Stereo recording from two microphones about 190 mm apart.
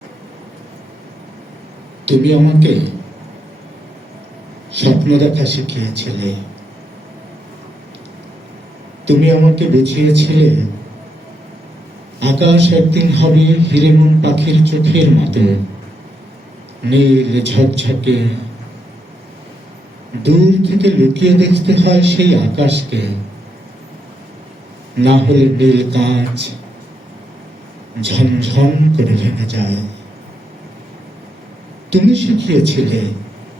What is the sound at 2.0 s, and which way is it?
A man's voice, 65° right (ahead or behind).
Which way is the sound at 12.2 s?
65° right (ahead or behind).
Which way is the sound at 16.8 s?
65° right (ahead or behind).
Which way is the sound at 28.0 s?
65° right (ahead or behind).